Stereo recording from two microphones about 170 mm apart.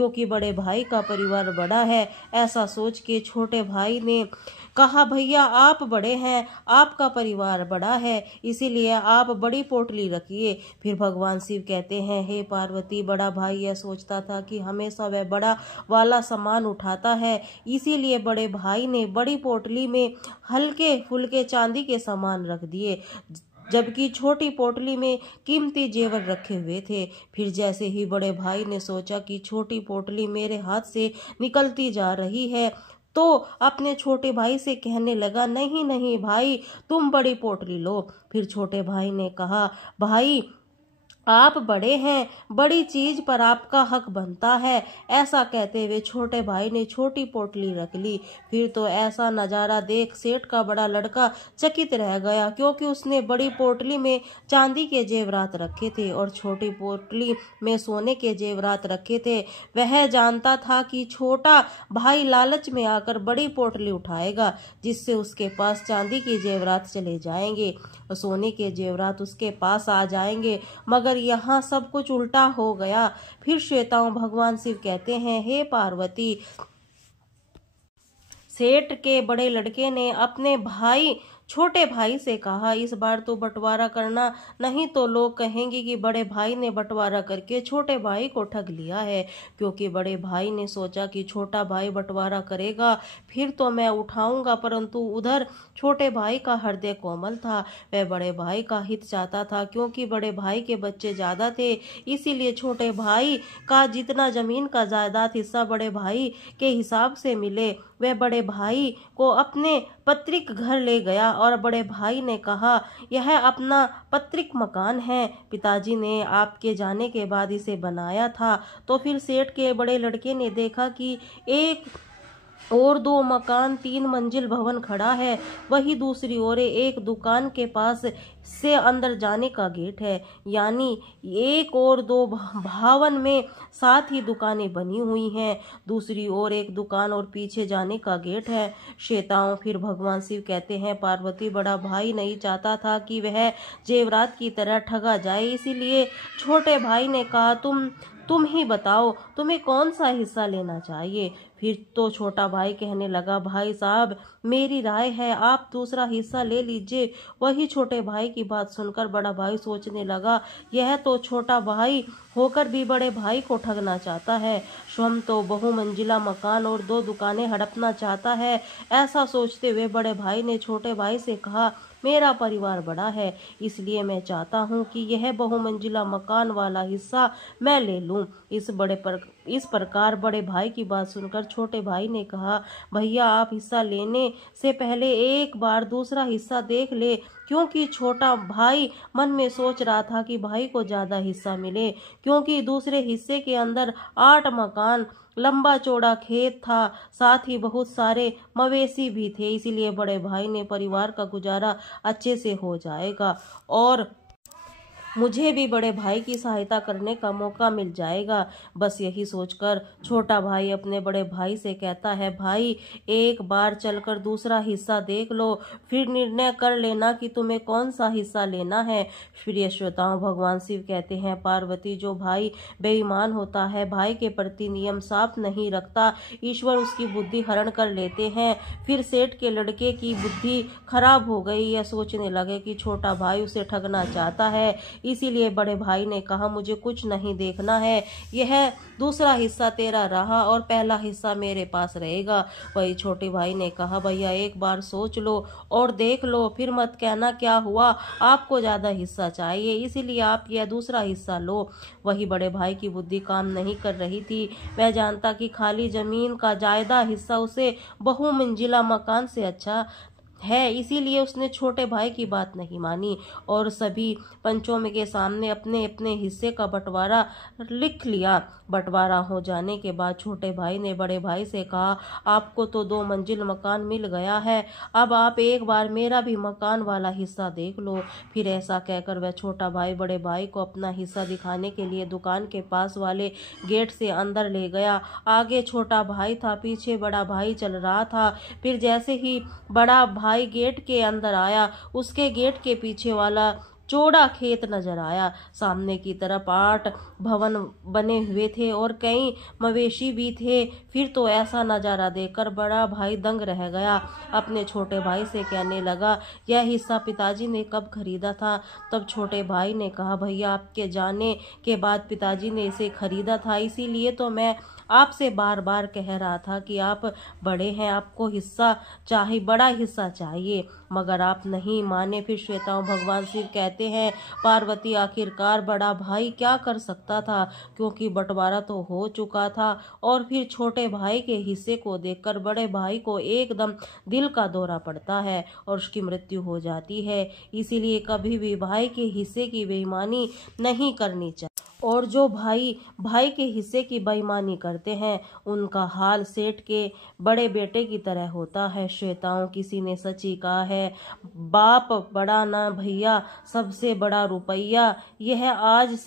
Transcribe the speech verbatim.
क्योंकि बड़े भाई का परिवार बड़ा है। ऐसा सोच के छोटे भाई ने कहा, भैया आप बड़े हैं, आपका परिवार बड़ा है, इसीलिए आप बड़ी पोटली रखिए। फिर भगवान शिव कहते हैं, हे पार्वती, बड़ा भाई यह सोचता था कि हमेशा वह बड़ा वाला सामान उठाता है, इसीलिए बड़े भाई ने बड़ी पोटली में हल्के फुल्के चांदी के सामान रख दिए, जबकि छोटी पोटली में कीमती जेवर रखे हुए थे। फिर जैसे ही बड़े भाई ने सोचा कि छोटी पोटली मेरे हाथ से निकलती जा रही है, तो अपने छोटे भाई से कहने लगा, नहीं नहीं भाई, तुम बड़ी पोटली लो। फिर छोटे भाई ने कहा, भाई आप बड़े हैं, बड़ी चीज पर आपका हक बनता है। ऐसा कहते हुए छोटे भाई ने छोटी पोटली रख ली। फिर तो ऐसा नज़ारा देख सेठ का बड़ा लड़का चकित रह गया, क्योंकि उसने बड़ी पोटली में चांदी के जेवरात रखे थे और छोटी पोटली में सोने के जेवरात रखे थे। वह जानता था कि छोटा भाई लालच में आकर बड़ी पोटली उठाएगा, जिससे उसके पास चांदी के जेवरात चले जाएंगे और सोने के जेवरात उसके पास आ जाएंगे। मगर यहाँ सब कुछ उल्टा हो गया। फिर श्वेताओं भगवान शिव कहते हैं, हे पार्वती, सेठ के बड़े लड़के ने अपने भाई छोटे भाई से कहा, इस बार तो बंटवारा करना, नहीं तो लोग कहेंगे कि बड़े भाई ने बंटवारा करके छोटे भाई को ठग लिया है। क्योंकि बड़े भाई ने सोचा कि छोटा भाई बंटवारा करेगा फिर तो मैं उठाऊंगा, परंतु उधर छोटे भाई का हृदय कोमल था, वह बड़े भाई का हित चाहता था। क्योंकि बड़े भाई के बच्चे ज्यादा थे, इसीलिए छोटे भाई का जितना जमीन का जायदाद हिस्सा बड़े भाई के हिसाब से मिले, वह बड़े भाई को अपने पैतृक घर ले गया और बड़े भाई ने कहा, यह अपना पैतृक मकान है, पिताजी ने आपके जाने के बाद इसे बनाया था। तो फिर सेठ के बड़े लड़के ने देखा कि एक और दो मकान तीन मंजिल भवन खड़ा है, वही दूसरी ओर एक दुकान के पास से अंदर जाने का गेट है, यानी एक और दो भवन में सात ही दुकानें बनी हुई हैं, दूसरी ओर एक दुकान और पीछे जाने का गेट है। श्वेताओं फिर भगवान शिव कहते हैं, पार्वती, बड़ा भाई नहीं चाहता था कि वह जेवरात की तरह ठगा जाए, इसीलिए छोटे भाई ने कहा, तुम तुम ही बताओ तुम्हें कौन सा हिस्सा लेना चाहिए। फिर तो छोटा भाई कहने लगा, भाई साहब मेरी राय है आप दूसरा हिस्सा ले लीजिए। वही छोटे भाई की बात सुनकर बड़ा भाई सोचने लगा, यह तो छोटा भाई होकर भी बड़े भाई को ठगना चाहता है, स्वयं तो बहुमंजिला मकान और दो दुकानें हड़पना चाहता है। ऐसा सोचते हुए बड़े भाई ने छोटे भाई से कहा, मेरा परिवार बड़ा है, इसलिए मैं चाहता हूँ कि यह बहुमंजिला मकान वाला हिस्सा मैं ले लूँ। इस बड़े पर इस प्रकार बड़े भाई की बात सुन कर छोटे भाई ने कहा, भैया आप हिस्सा लेने से पहले एक बार दूसरा हिस्सा देख ले, क्योंकि छोटा भाई मन में सोच रहा था कि भाई को ज्यादा हिस्सा मिले, क्योंकि दूसरे हिस्से के अंदर आठ मकान, लंबा चौड़ा खेत था, साथ ही बहुत सारे मवेशी भी थे। इसीलिए बड़े भाई ने परिवार का गुजारा अच्छे से हो जाएगा और मुझे भी बड़े भाई की सहायता करने का मौका मिल जाएगा। बस यही सोचकर छोटा भाई अपने बड़े भाई से कहता है, भाई एक बार चलकर दूसरा हिस्सा देख लो, फिर निर्णय कर लेना कि तुम्हें कौन सा हिस्सा लेना है। प्रिय श्रोताओं, भगवान शिव कहते हैं, पार्वती जो भाई बेईमान होता है, भाई के प्रति नियम साफ नहीं रखता, ईश्वर उसकी बुद्धि हरण कर लेते हैं। फिर सेठ के लड़के की बुद्धि खराब हो गई, यह सोचने लगे कि छोटा भाई उसे ठगना चाहता है। इसीलिए बड़े भाई ने कहा, मुझे कुछ नहीं देखना है, यह दूसरा हिस्सा तेरा रहा और पहला हिस्सा मेरे पास रहेगा। वही छोटे भाई ने कहा, भैया एक बार सोच लो और देख लो, फिर मत कहना क्या हुआ, आपको ज्यादा हिस्सा चाहिए, इसीलिए आप यह दूसरा हिस्सा लो। वही बड़े भाई की बुद्धि काम नहीं कर रही थी। वह जानता कि खाली जमीन का ज्यादा हिस्सा उसे बहुमंजिला मकान से अच्छा है, इसीलिए उसने छोटे भाई की बात नहीं मानी और सभी पंचों में के सामने अपने अपने हिस्से का बंटवारा लिख लिया। बंटवारा हो जाने के बाद छोटे भाई ने बड़े भाई से कहा, आपको तो दो मंजिल मकान मिल गया है, अब आप एक बार मेरा भी मकान वाला हिस्सा देख लो। फिर ऐसा कहकर वह छोटा भाई बड़े भाई को अपना हिस्सा दिखाने के लिए दुकान के पास वाले गेट से अंदर ले गया। आगे छोटा भाई था, पीछे बड़ा भाई चल रहा था। फिर जैसे ही बड़ा भाई गेट के अंदर आया, उसके गेट के पीछे वाला चौड़ा खेत नजर आया। सामने की तरफ आठ भवन बने हुए थे और कई मवेशी भी थे। फिर तो ऐसा नजारा देखकर बड़ा भाई दंग रह गया। अपने छोटे भाई से कहने लगा, यह हिस्सा पिताजी ने कब खरीदा था? तब छोटे भाई ने कहा, भैया आपके जाने के बाद पिताजी ने इसे खरीदा था, इसीलिए तो मैं आपसे बार बार कह रहा था कि आप बड़े हैं, आपको हिस्सा चाहिए, बड़ा हिस्सा चाहिए, मगर आप नहीं माने। फिर श्वेताओं भगवान शिव कहते हैं, पार्वती आखिरकार बड़ा भाई क्या कर सकता था, क्योंकि बंटवारा तो हो चुका था। और फिर छोटे भाई के हिस्से को देखकर बड़े भाई को एकदम दिल का दौरा पड़ता है और उसकी मृत्यु हो जाती है। इसीलिए कभी भी भाई के हिस्से की बेईमानी नहीं करनी चाहिए, और जो भाई भाई के हिस्से की बेईमानी करते हैं उनका हाल सेठ के बड़े बेटे की तरह होता है। श्वेताओं, किसी ने सच ही कहा है, बाप बड़ा ना भैया, सबसे बड़ा रुपया। यह आज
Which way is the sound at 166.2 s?
25° left (ahead or behind).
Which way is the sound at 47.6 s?
20° left (ahead or behind).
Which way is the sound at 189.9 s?
25° left (ahead or behind).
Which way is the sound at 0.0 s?
20° left (ahead or behind).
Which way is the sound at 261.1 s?
20° left (ahead or behind).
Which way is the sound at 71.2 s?
20° left (ahead or behind).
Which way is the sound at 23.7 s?
20° left (ahead or behind).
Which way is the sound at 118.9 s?
25° left (ahead or behind).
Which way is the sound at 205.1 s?
25° left (ahead or behind).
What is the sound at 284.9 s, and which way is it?
A woman's voice, 25° left (ahead or behind).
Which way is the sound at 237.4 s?
25° left (ahead or behind).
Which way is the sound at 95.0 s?
25° left (ahead or behind).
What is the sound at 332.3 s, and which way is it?
Speech, 25° left (ahead or behind).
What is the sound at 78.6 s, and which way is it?
Speech, 25° left (ahead or behind).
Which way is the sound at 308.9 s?
25° left (ahead or behind).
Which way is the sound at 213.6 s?
25° left (ahead or behind).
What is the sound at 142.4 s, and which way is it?
Speech, 25° left (ahead or behind).